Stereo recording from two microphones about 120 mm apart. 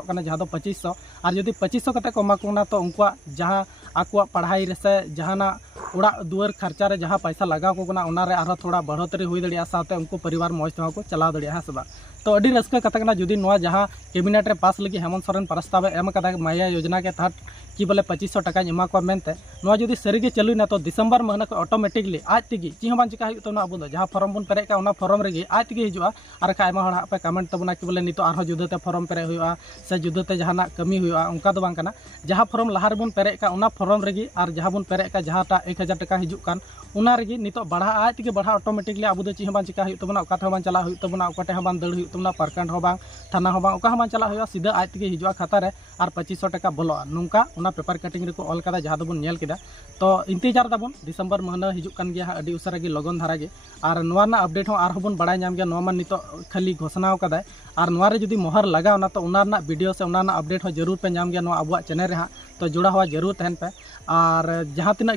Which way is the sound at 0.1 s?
45° left (ahead or behind).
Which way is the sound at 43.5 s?
35° left (ahead or behind).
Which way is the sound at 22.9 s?
45° left (ahead or behind).